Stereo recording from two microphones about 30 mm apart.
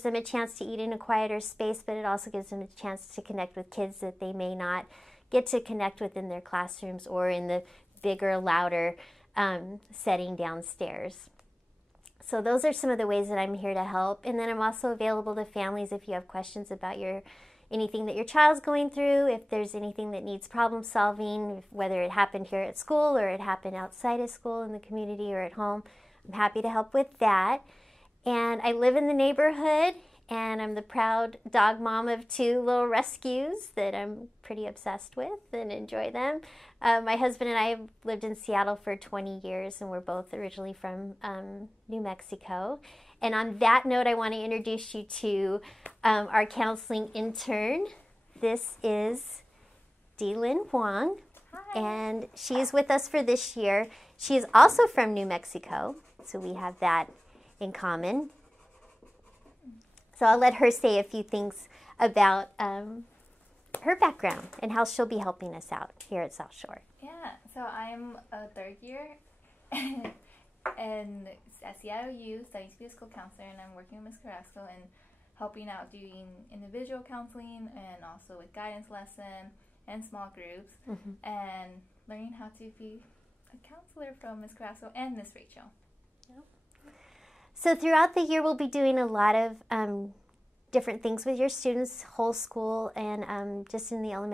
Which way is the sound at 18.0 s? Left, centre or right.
Left.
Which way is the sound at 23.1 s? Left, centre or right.
Centre.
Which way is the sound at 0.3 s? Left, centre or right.
Centre.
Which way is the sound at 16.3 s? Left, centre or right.
Left.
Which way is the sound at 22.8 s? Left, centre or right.
Left.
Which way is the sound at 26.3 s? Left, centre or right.
Centre.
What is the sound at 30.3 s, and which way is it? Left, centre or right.
A woman's voice, centre.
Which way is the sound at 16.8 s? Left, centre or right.
Centre.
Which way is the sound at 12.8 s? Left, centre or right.
Centre.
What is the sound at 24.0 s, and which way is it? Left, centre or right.
A woman's voice, centre.